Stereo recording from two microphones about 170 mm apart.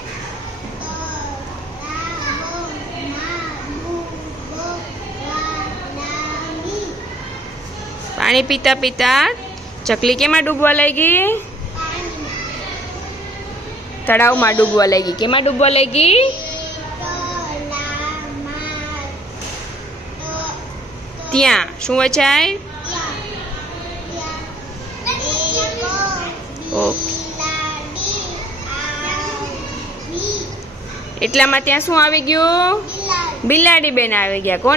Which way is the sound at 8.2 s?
Centre (ahead or behind).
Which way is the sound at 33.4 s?
10° left (ahead or behind).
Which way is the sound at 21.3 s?
5° left (ahead or behind).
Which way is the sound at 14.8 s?
20° left (ahead or behind).